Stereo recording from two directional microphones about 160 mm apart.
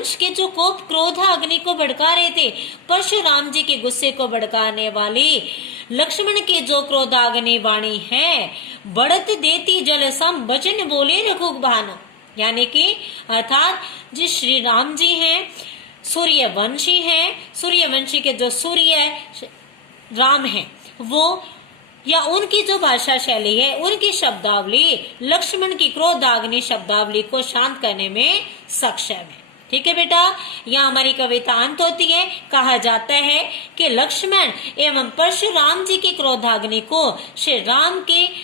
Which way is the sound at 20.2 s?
35° left (ahead or behind).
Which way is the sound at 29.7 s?
35° left (ahead or behind).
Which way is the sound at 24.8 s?
90° left.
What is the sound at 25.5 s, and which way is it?
A woman's voice, 35° left (ahead or behind).